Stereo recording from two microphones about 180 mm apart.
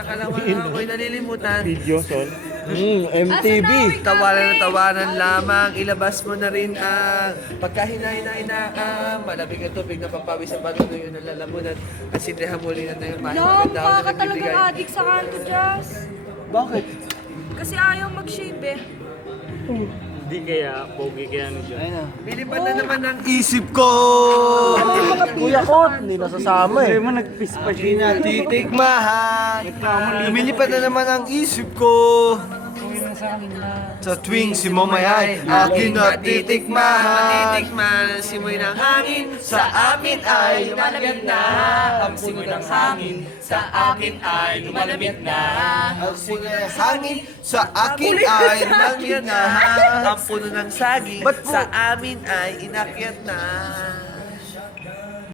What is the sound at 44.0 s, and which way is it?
Music, 25° right (ahead or behind).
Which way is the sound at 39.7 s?
10° left (ahead or behind).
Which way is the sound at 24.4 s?
30° right (ahead or behind).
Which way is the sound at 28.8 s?
30° right (ahead or behind).